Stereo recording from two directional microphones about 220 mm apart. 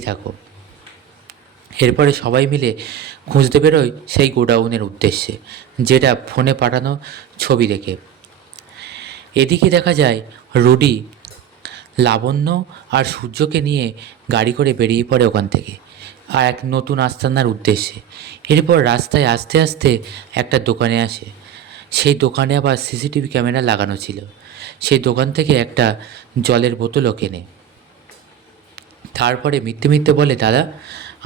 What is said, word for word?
থাকো। এরপরে সবাই মিলে খুঁজতে বেরোয় সেই গোডাউনের উদ্দেশ্যে, যেটা ফোনে পাঠানো ছবি দেখে। এদিকে দেখা যায় রুডি লাবণ্য আর সূর্যকে নিয়ে গাড়ি করে বেরিয়ে পড়ে ওখান থেকে আর এক নতুন আস্তানার উদ্দেশ্যে। এরপর রাস্তায় আস্তে আস্তে একটা দোকানে আসে। সেই দোকানে আবার সিসিটিভি ক্যামেরা লাগানো ছিল। সেই দোকান থেকে একটা জলের বোতলও কেনে। তারপরে মিথ্যে মিথ্যে বলে, দাদা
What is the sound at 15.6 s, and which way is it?
A man's voice, 50° right (ahead or behind).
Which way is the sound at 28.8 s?
50° right (ahead or behind).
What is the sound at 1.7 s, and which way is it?
A man's voice, 50° right (ahead or behind).